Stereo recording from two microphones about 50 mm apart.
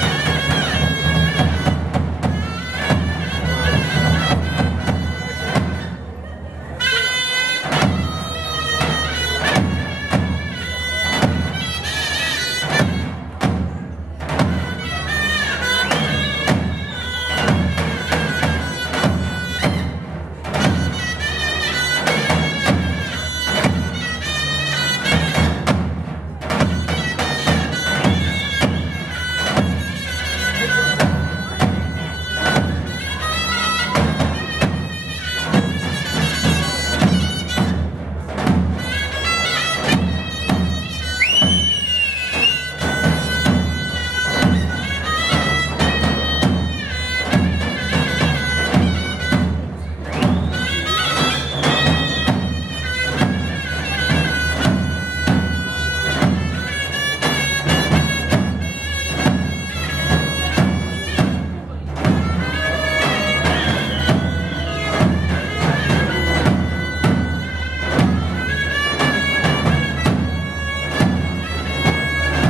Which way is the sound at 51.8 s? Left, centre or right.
Centre.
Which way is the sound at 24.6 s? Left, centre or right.
Centre.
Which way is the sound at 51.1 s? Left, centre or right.
Centre.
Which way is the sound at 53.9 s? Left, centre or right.
Left.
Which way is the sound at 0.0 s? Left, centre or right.
Right.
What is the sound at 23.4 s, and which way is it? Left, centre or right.
Bagpipes, centre.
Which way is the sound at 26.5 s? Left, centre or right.
Centre.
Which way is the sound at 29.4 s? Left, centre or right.
Centre.